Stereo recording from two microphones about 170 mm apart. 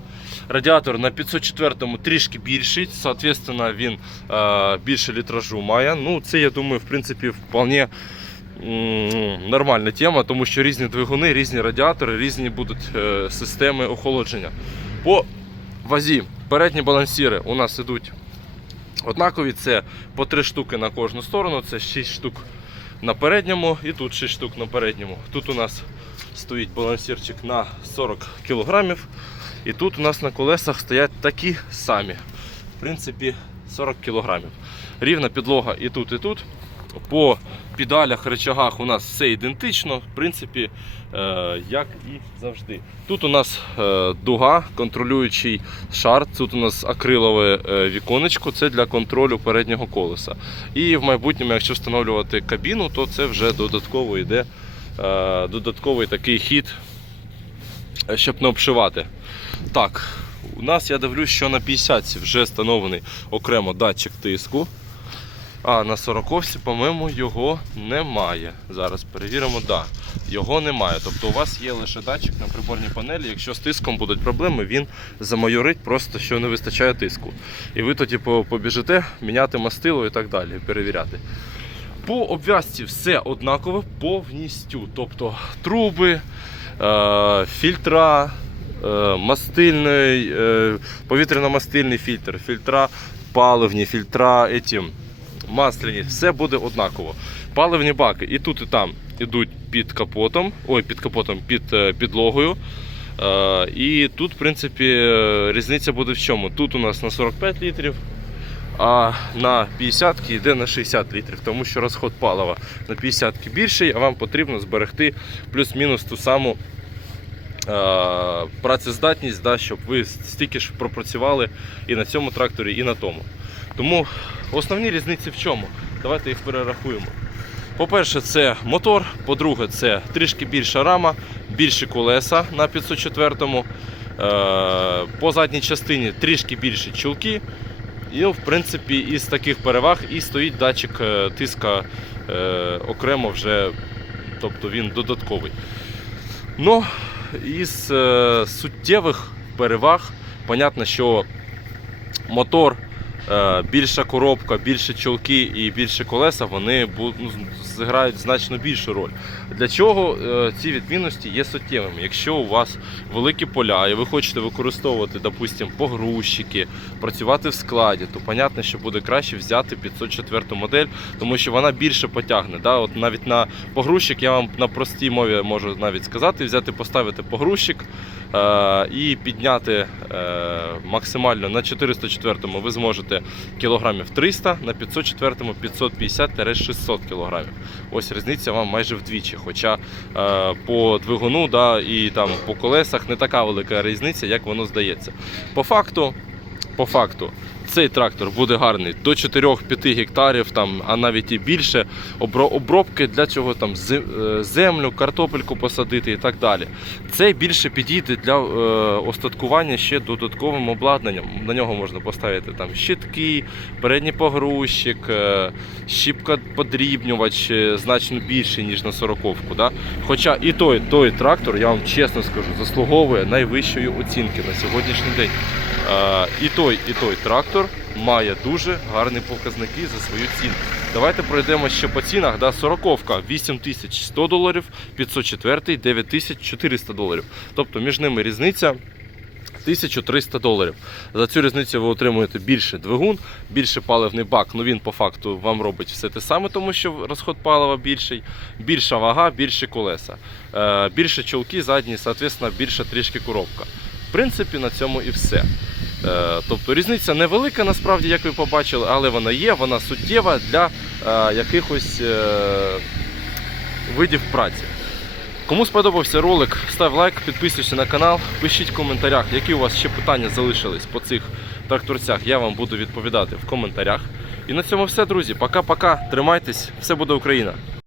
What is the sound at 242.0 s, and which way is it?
Speech, 10° right (ahead or behind).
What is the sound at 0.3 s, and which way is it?
Speech, 5° right (ahead or behind).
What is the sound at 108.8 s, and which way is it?
Speech, 20° right (ahead or behind).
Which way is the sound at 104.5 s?
10° right (ahead or behind).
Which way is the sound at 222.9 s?
5° left (ahead or behind).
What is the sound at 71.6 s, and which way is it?
Speech, 15° left (ahead or behind).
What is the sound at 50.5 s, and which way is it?
Speech, 30° right (ahead or behind).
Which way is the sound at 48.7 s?
15° right (ahead or behind).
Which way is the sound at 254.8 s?
5° right (ahead or behind).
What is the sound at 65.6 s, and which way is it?
Speech, 20° right (ahead or behind).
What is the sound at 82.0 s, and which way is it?
Speech, centre (ahead or behind).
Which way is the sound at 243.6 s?
20° right (ahead or behind).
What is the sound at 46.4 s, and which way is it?
Speech, 20° right (ahead or behind).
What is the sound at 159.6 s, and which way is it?
Speech, 25° right (ahead or behind).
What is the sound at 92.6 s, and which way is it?
Speech, 5° right (ahead or behind).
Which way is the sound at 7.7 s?
10° right (ahead or behind).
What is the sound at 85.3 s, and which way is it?
Speech, 15° right (ahead or behind).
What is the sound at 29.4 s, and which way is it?
Speech, 20° right (ahead or behind).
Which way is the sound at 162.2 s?
5° right (ahead or behind).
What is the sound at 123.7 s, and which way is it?
Speech, 20° right (ahead or behind).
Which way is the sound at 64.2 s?
25° left (ahead or behind).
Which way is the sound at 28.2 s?
Centre (ahead or behind).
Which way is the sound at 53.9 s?
15° left (ahead or behind).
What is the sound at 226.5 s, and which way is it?
Speech, 15° right (ahead or behind).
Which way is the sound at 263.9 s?
10° right (ahead or behind).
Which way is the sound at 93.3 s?
20° right (ahead or behind).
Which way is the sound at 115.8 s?
20° right (ahead or behind).